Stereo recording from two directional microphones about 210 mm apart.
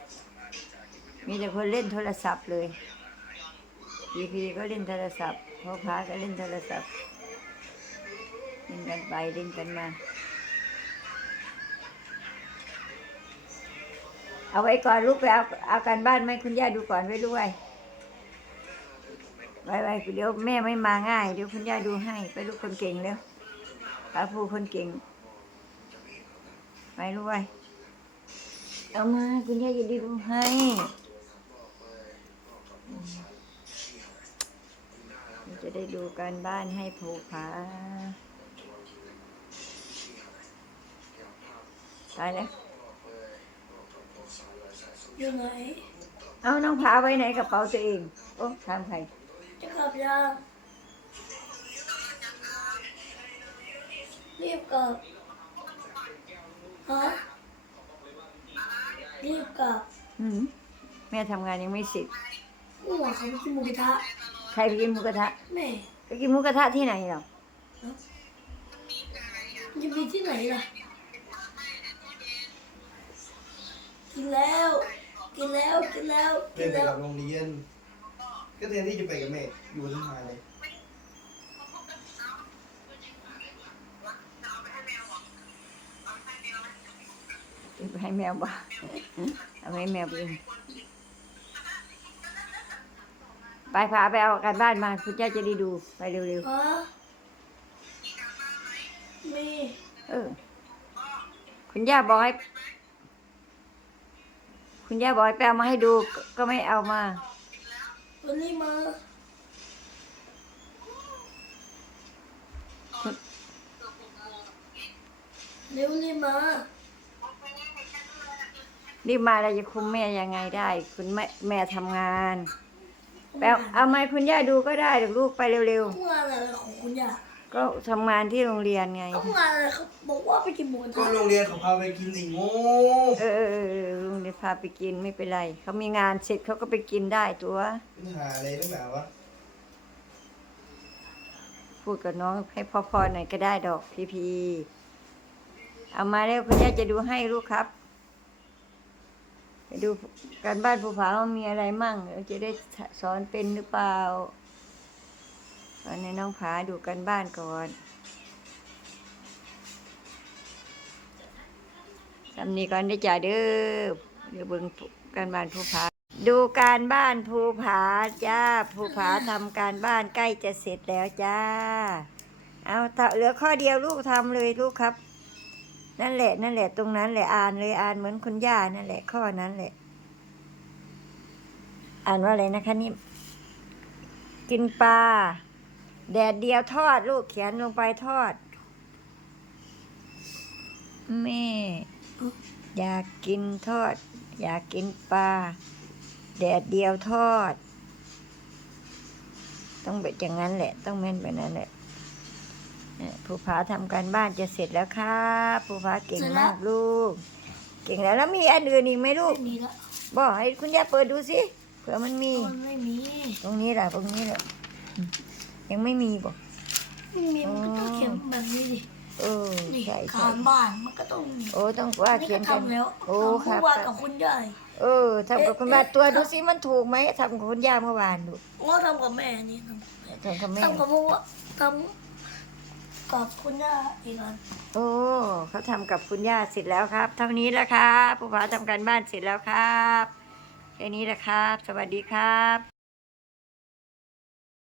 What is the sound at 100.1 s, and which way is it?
Speech, 5° left (ahead or behind).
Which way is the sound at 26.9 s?
5° left (ahead or behind).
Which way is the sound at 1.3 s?
5° left (ahead or behind).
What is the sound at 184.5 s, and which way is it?
A woman's voice, 10° right (ahead or behind).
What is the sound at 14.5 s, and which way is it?
A woman's voice, 10° left (ahead or behind).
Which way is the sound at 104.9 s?
5° left (ahead or behind).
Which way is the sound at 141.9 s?
Centre (ahead or behind).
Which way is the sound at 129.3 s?
55° left (ahead or behind).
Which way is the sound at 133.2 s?
5° right (ahead or behind).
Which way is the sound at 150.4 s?
Centre (ahead or behind).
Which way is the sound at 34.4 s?
5° left (ahead or behind).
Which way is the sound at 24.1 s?
10° left (ahead or behind).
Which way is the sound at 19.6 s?
10° left (ahead or behind).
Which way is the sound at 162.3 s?
5° right (ahead or behind).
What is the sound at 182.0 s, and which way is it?
A woman's voice, 10° right (ahead or behind).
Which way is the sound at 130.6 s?
30° left (ahead or behind).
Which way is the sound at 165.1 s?
5° right (ahead or behind).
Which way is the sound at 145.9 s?
Centre (ahead or behind).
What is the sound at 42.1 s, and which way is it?
Speech, 5° left (ahead or behind).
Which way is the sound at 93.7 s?
5° left (ahead or behind).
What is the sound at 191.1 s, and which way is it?
Speech, 5° right (ahead or behind).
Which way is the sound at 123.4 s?
5° left (ahead or behind).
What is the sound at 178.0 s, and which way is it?
A woman's voice, 15° right (ahead or behind).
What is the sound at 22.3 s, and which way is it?
Speech, 5° left (ahead or behind).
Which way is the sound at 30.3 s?
20° right (ahead or behind).